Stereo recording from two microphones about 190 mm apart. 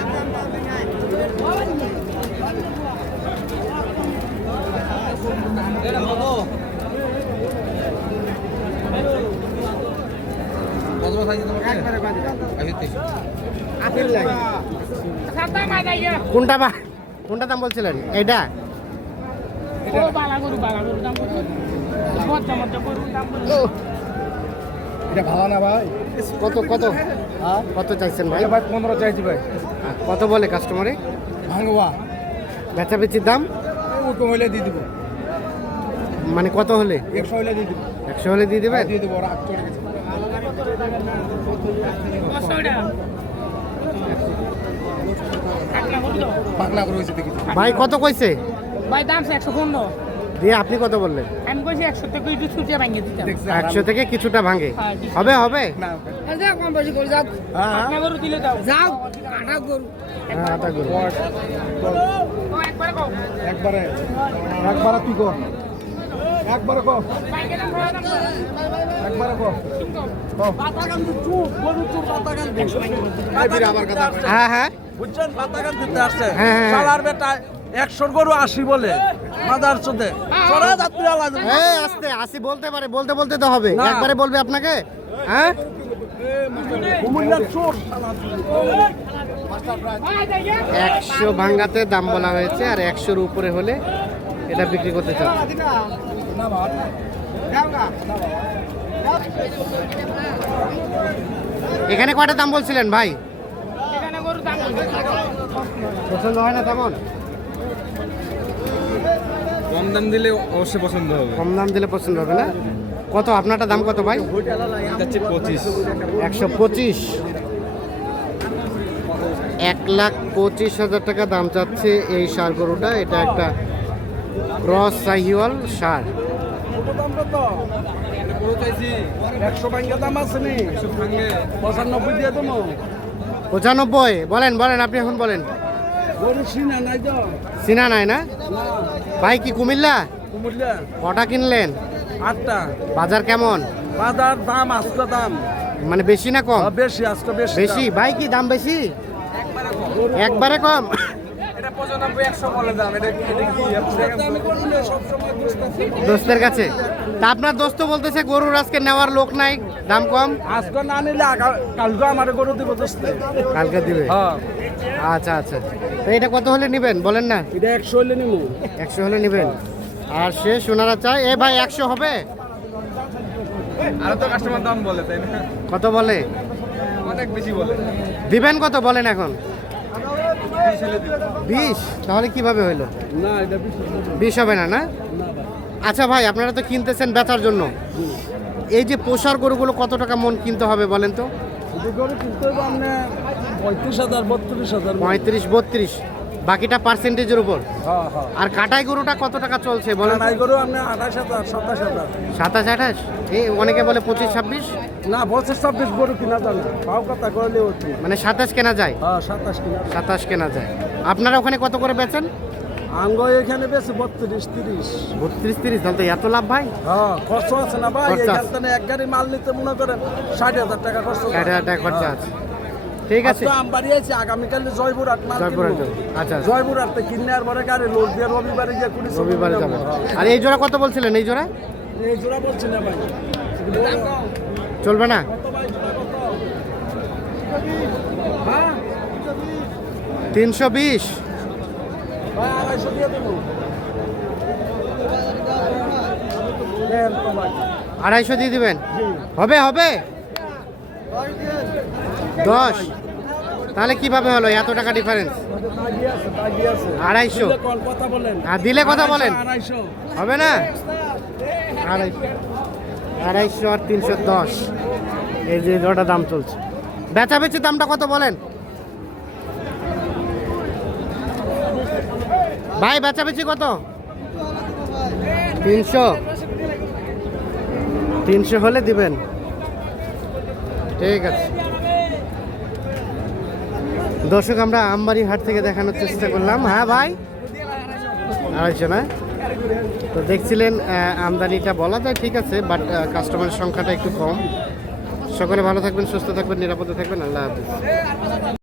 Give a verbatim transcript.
কোনটা বা কোনটা দাম বলছিলেন? এইটা এটা ভালো না ভাই। কত কত কত চাইছেন ভাই? ভাই পনেরো চাইছি ভাই। কত বলে কাস্টমারে? ভাঙবা বেচা বেচির দাম কম হলে দিয়ে দেবো। মানে কত হলে? একশো হলে দিয়ে দেবো। একশো হলে দিয়ে দেবে? দিয়ে দেবো। ভাই কত কইছে? ভাই দাম একশো পনেরো দিয়ে আপনি কত বললেন? আমি কইছি একশো থেকে কিছুটা ভাঙে দিতাম। একশো থেকে কিছুটা ভাঙে হবে হবে না কম বেশি করে যাও। আপনি গরু দিলে যাও যাও আটা গরু হ্যাঁ আটা গরু ও একবারে কও একবারে একবারে তুই কও একবারে কও একবারে কও পাতা গান চু গরু চু পাতা গান এই বিরা আবার কথা হ্যাঁ হ্যাঁ বুঝছেন পাতা গান দিতে আসছে শালার বেটা একশো গরু আশি বলে মাদার চোদে ছড়া যাত্রী আলাদা এই আস্তে আশি বলতে পারে বলতে বলতে তো হবে একবারে বলবে আপনাকে হ্যাঁ একশো ভাঙাতে দাম বলা হয়েছে আর একশোর উপরে হলে এটা বিক্রি করতে চান। এখানে কয়টা দাম বলছিলেন ভাই? পছন্দ হয় না তেমন? কম দাম দিলে অবশ্যই পছন্দ হবে। কম দাম দিলে পছন্দ হবে না? কত আপনারটা দাম কত ভাই? পঁচিশ একশো পঁচিশ এক লাখ পঁচিশ হাজার টাকা দাম চাচ্ছে এই ষাঁড় গরুটা। এটা একটা ক্রস সাহিওয়াল ষাঁড়। পঁচানব্বই বলেন বলেন আপনি এখন বলেন। সিনা নাই না ভাই? কি কুমিল্লা? কটা কিনলেন? আটটা। বাজার কেমন? বাজার দাম আজকে দাম মানে বেশি না কম? বেশি আজকে বেশি। বেশি ভাই? কি দাম বেশি? একবারে কম। দোস্তের কাছে তা আপনার দোস্ত বলতেছে গরুর আজকে নেওয়ার লোক নাই, দাম কম। আজকে না নিলে কালকে আমার গরু দিব। কালকে দিবে? আচ্ছা আচ্ছা। তো এটা কত হলে নেবেন বলেন না? এটা একশো হলে নিব। একশো হলে নেবেন। আর শেষ ওনারা চায় এ ভাই একশো হবে? আর তো কাস্টমার দাম বলে তাই না? কত বলে? অনেক বেশি বলে। দিবেন কত বলেন এখন? বিশ। তাহলে কিভাবে হইলো? না এটা বিশ হবে না না? আচ্ছা ভাই আপনারা তো কিনতেছেন বেচার জন্য, এই যে পোষার গরুগুলো কত টাকা মন কিনতে হবে বলেন তো? পঁয়ত্রিশ বত্রিশ বাকিটা পার্সেন্টেজের উপর। আর কাটাই গরুটা কত টাকা চলছে বলেন? সাতাশ আঠাশ এই অনেকে বলে পঁচিশ ছাব্বিশ। না পঁচিশ ছাব্বিশ গরু কিনা যায় না, মানে সাতাশ কেনা যায়। সাতাশ কেনা যায়। আপনারা ওখানে কত করে বেচেন? আঙ্গ এখানে বেশি বত্রিশ তিরিশ। বত্রিশ তিরিশ তাহলে তো এত লাভ ভাই? হ্যাঁ খরচ আছে না ভাই? এখানে এক গাড়ি মাল নিতে মনে করেন ষাট হাজার টাকা খরচ। ষাট হাজার টাকা খরচা আছে। ঠিক আছে আমবাড়ি আছে আগামীকাল জয়পুরহাট মাল কিনবো। আচ্ছা জয়পুরহাট থেকে কিনে আর পরে গাড়ি লোড দিয়ে রবিবারে গিয়ে কুড়ি রবিবারে যাবে। আর এই জোড়া কত বলছিলেন? এই জোড়া এই জোড়া বলছি না ভাই, চলবে না। হ্যাঁ তিনশো বিশ ভাই আড়াইশো দিয়ে দেবো। আড়াইশো দিয়ে দিবেন? হবে হবে দশ। তাহলে কিভাবে হলো এত টাকা ডিফারেন্স? আড়াইশো দিলে কথা বলেন হবে না? আড়াইশো আড়াইশো আর তিনশো দশ এই যে জোড়াটা দাম চলছে। বেচা বেচি দামটা কত বলেন ভাই? বেচা বেচি কত? তিনশো তিনশো হলে দিবেন। ঠিক আছে দর্শক আমরা আমবাড়ি হাট থেকে দেখানোর চেষ্টা করলাম। হ্যাঁ ভাই আড়াইশো না? তো দেখছিলেন আমদানিটা বলা যায় ঠিক আছে, বাট কাস্টমারের সংখ্যাটা একটু কম। সকলে ভালো থাকবেন, সুস্থ থাকবেন, নিরাপদে থাকবেন। আল্লাহ হাফিজ।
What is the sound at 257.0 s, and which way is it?
Speech, 5° left (ahead or behind).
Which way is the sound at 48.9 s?
20° left (ahead or behind).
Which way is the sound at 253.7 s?
Centre (ahead or behind).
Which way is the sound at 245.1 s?
55° right (ahead or behind).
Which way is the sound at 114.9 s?
60° left (ahead or behind).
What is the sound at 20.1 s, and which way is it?
A woman's voice, 25° right (ahead or behind).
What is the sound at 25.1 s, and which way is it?
Speech, 45° left (ahead or behind).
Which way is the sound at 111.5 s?
Centre (ahead or behind).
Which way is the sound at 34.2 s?
45° left (ahead or behind).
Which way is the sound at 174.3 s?
5° right (ahead or behind).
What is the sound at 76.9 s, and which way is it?
A man's voice, 5° right (ahead or behind).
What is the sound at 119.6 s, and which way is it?
Speech, centre (ahead or behind).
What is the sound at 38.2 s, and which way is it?
Speech, 5° left (ahead or behind).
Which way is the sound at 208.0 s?
5° left (ahead or behind).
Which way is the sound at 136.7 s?
55° right (ahead or behind).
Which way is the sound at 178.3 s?
5° left (ahead or behind).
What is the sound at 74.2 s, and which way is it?
A man's voice, 5° left (ahead or behind).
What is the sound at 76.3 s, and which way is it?
Speech, 10° left (ahead or behind).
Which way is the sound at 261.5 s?
25° left (ahead or behind).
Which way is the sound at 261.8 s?
15° left (ahead or behind).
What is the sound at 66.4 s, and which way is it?
Speech, 40° right (ahead or behind).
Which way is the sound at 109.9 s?
65° left (ahead or behind).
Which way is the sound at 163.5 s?
Centre (ahead or behind).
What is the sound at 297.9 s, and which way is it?
Speech, 60° right (ahead or behind).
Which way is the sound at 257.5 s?
35° left (ahead or behind).